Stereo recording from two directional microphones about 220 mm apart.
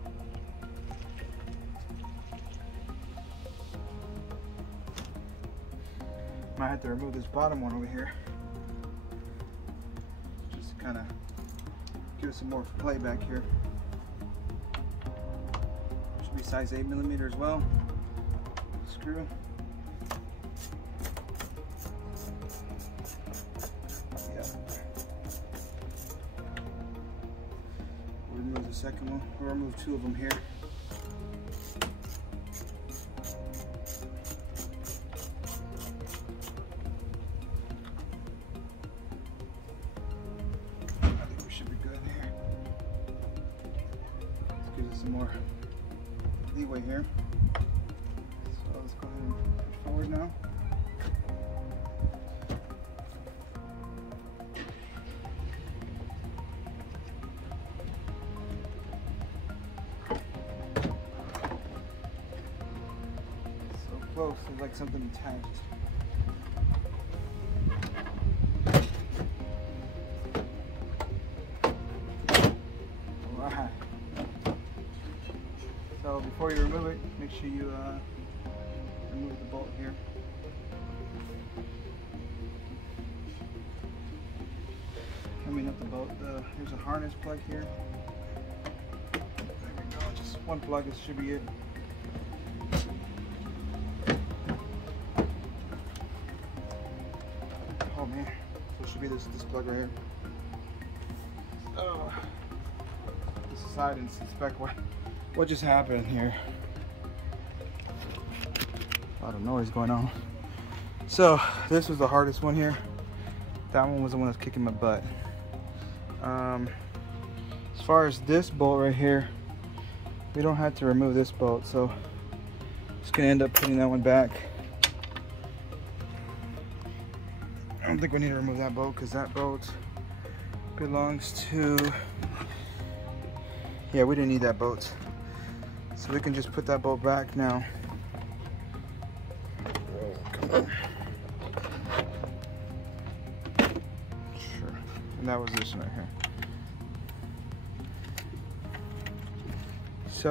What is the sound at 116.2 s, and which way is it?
Mechanisms, 5° right (ahead or behind).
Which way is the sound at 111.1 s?
25° left (ahead or behind).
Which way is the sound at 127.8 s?
55° right (ahead or behind).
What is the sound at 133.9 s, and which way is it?
Speech, 10° right (ahead or behind).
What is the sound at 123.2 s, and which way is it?
Mechanisms, centre (ahead or behind).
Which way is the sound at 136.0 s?
15° right (ahead or behind).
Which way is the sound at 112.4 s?
15° right (ahead or behind).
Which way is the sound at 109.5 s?
15° left (ahead or behind).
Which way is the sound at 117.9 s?
5° right (ahead or behind).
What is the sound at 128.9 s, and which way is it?
Speech, 15° right (ahead or behind).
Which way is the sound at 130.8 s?
25° right (ahead or behind).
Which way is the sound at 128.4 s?
30° right (ahead or behind).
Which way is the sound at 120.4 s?
15° right (ahead or behind).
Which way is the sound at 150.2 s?
10° right (ahead or behind).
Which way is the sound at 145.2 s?
25° right (ahead or behind).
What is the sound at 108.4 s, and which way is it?
Music, 10° left (ahead or behind).